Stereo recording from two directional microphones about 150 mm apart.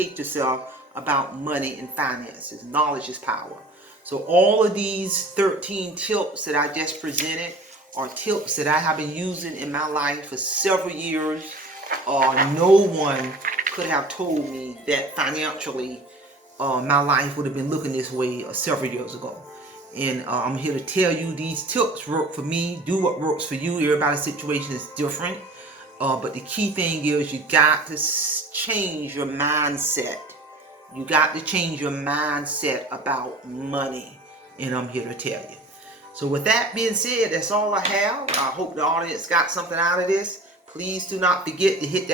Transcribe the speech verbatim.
Educate yourself about money and finances. Knowledge is power. So all of these thirteen tips that I just presented are tips that I have been using in my life for several years. Uh, no one could have told me that financially uh, my life would have been looking this way uh, several years ago. And uh, I'm here to tell you these tips work for me. Do what works for you. Everybody's situation is different. Uh, but the key thing is you got to change your mindset. You got to change your mindset about money. And I'm here to tell you. So with that being said, that's all I have. I hope the audience got something out of this. Please do not forget to hit that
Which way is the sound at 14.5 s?
5° right (ahead or behind).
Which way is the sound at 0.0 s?
15° right (ahead or behind).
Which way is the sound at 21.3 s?
10° right (ahead or behind).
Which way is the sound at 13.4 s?
65° right (ahead or behind).